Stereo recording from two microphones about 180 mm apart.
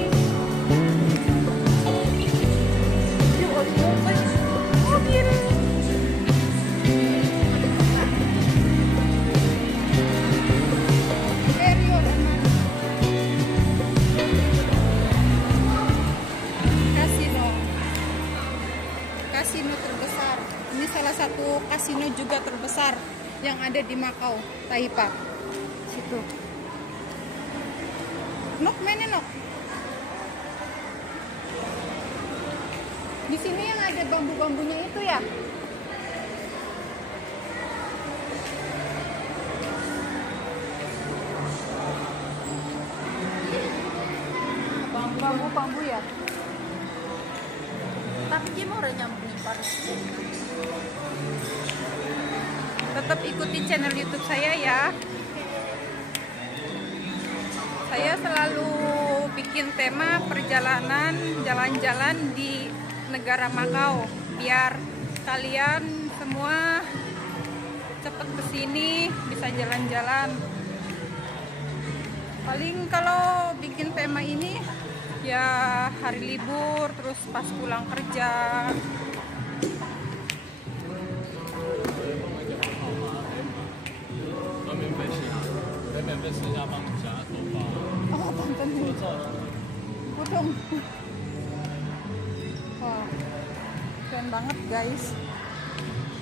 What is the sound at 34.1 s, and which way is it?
A woman's voice, 50° left (ahead or behind).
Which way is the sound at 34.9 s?
10° left (ahead or behind).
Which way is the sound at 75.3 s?
5° left (ahead or behind).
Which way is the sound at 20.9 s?
50° left (ahead or behind).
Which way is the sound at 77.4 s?
5° left (ahead or behind).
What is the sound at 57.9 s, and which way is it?
Chatter, 5° right (ahead or behind).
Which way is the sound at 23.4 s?
50° left (ahead or behind).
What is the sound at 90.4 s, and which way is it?
Speech, 50° left (ahead or behind).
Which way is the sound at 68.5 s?
5° left (ahead or behind).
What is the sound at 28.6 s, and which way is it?
A woman's voice, 55° left (ahead or behind).